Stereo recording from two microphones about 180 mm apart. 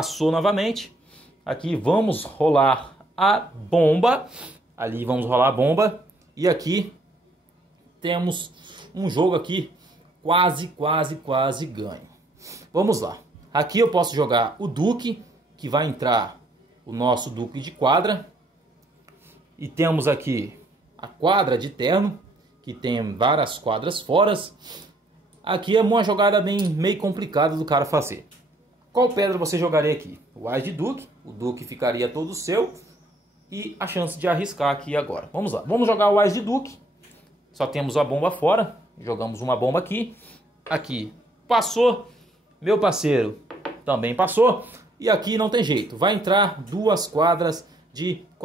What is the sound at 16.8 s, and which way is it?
Speech, 25° right (ahead or behind).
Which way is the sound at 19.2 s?
15° right (ahead or behind).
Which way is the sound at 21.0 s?
25° right (ahead or behind).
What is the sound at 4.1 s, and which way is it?
Speech, 5° right (ahead or behind).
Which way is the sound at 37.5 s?
Centre (ahead or behind).